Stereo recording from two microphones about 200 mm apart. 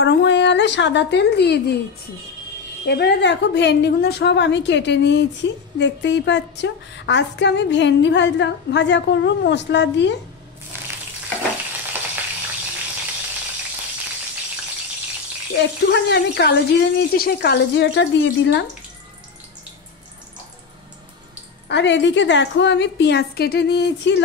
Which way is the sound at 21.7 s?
65° left (ahead or behind).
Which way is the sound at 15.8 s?
50° left (ahead or behind).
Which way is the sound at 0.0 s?
60° left (ahead or behind).